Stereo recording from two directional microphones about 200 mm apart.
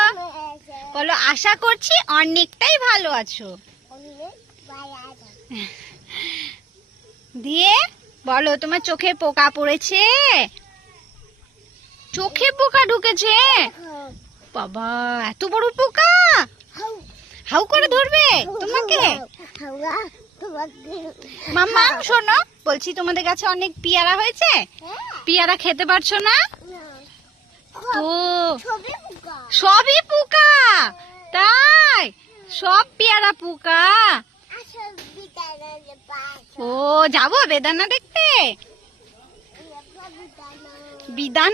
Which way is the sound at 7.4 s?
Centre (ahead or behind).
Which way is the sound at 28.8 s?
25° left (ahead or behind).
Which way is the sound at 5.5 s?
Centre (ahead or behind).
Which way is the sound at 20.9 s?
Centre (ahead or behind).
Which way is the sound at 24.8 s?
20° left (ahead or behind).